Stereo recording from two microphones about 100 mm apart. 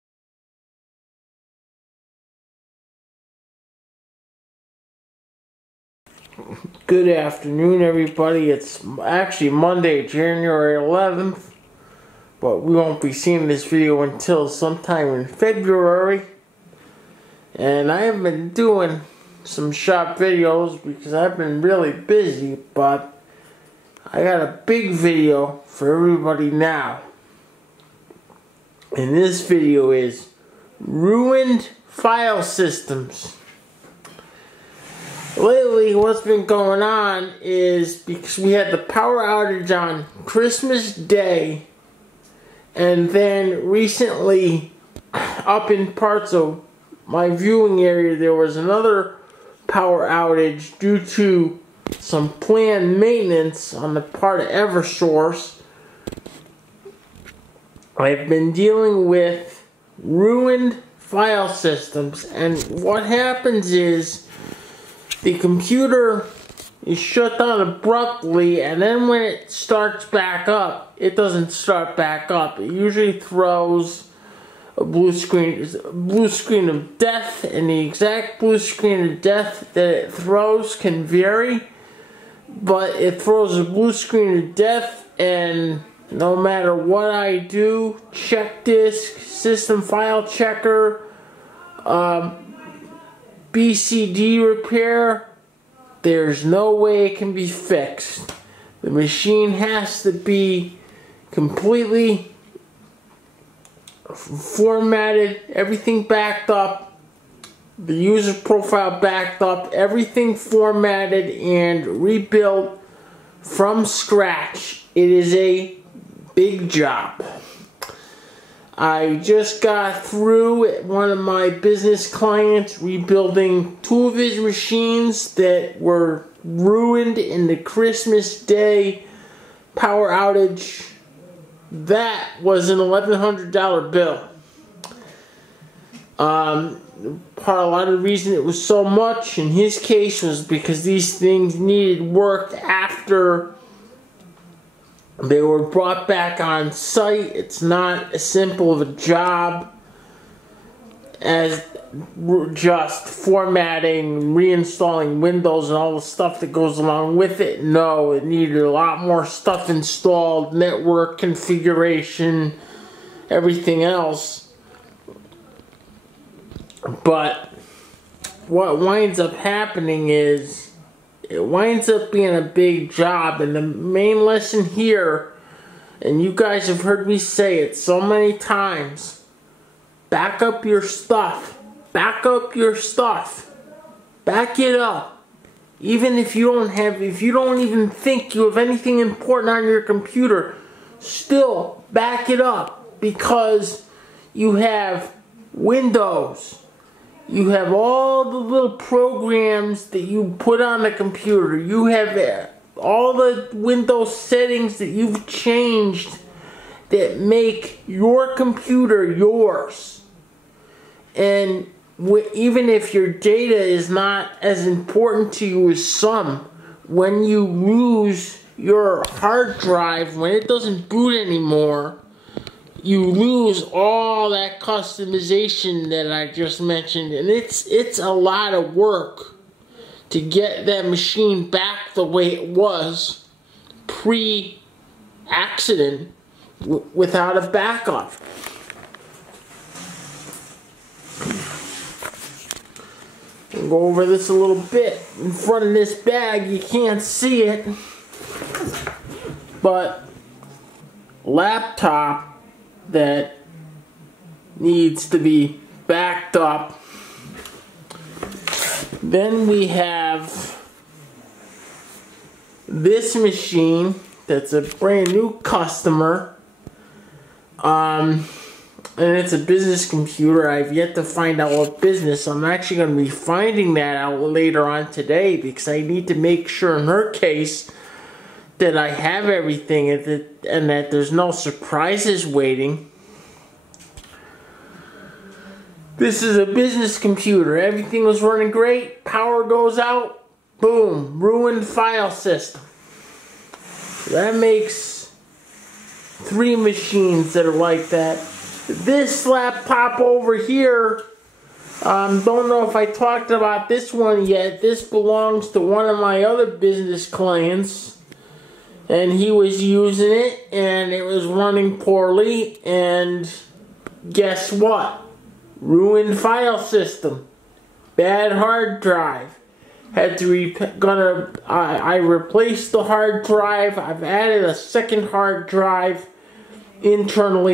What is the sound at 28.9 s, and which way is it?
Speech, centre (ahead or behind).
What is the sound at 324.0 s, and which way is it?
Speech, centre (ahead or behind).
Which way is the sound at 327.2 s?
15° left (ahead or behind).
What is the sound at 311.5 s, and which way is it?
Speech, 30° right (ahead or behind).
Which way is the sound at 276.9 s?
15° right (ahead or behind).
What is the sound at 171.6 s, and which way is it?
Speech, 20° left (ahead or behind).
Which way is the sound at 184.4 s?
20° right (ahead or behind).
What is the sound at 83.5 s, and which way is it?
Speech, 60° right (ahead or behind).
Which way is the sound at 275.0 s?
5° right (ahead or behind).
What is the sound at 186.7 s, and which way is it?
Speech, 10° right (ahead or behind).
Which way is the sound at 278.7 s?
5° left (ahead or behind).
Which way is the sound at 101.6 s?
Centre (ahead or behind).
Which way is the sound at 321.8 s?
15° left (ahead or behind).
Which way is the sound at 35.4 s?
Centre (ahead or behind).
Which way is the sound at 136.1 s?
Centre (ahead or behind).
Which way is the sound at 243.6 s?
40° right (ahead or behind).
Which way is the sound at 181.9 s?
15° left (ahead or behind).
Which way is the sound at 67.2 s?
15° right (ahead or behind).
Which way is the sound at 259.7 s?
45° right (ahead or behind).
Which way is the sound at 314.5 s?
15° left (ahead or behind).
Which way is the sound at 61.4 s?
20° left (ahead or behind).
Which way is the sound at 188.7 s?
10° left (ahead or behind).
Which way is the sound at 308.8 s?
10° right (ahead or behind).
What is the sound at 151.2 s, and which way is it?
Speech, centre (ahead or behind).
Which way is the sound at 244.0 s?
20° right (ahead or behind).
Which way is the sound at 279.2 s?
10° right (ahead or behind).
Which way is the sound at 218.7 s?
5° left (ahead or behind).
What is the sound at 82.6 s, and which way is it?
Speech, 20° right (ahead or behind).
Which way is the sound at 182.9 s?
15° right (ahead or behind).